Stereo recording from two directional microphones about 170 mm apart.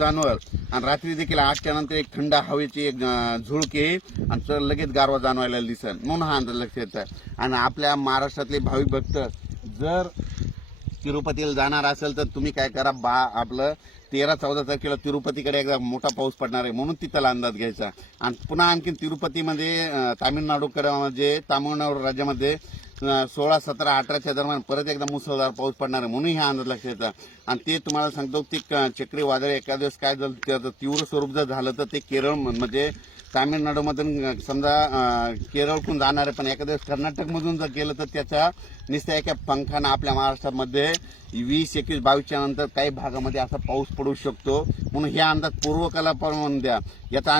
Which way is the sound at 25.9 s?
45° left (ahead or behind).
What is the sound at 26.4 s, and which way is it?
Speech, 15° left (ahead or behind).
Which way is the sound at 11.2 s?
40° right (ahead or behind).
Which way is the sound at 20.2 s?
45° left (ahead or behind).